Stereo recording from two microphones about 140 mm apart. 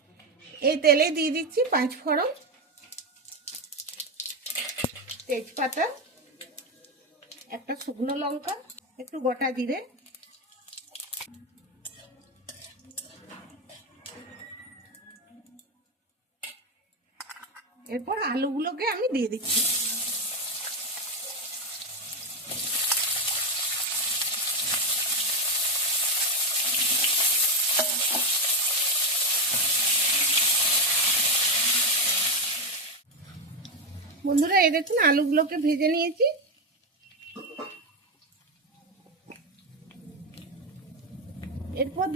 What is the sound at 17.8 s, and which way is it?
Speech, 90° right.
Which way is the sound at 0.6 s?
90° right.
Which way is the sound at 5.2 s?
75° right (ahead or behind).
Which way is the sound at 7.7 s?
90° right.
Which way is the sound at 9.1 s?
75° right (ahead or behind).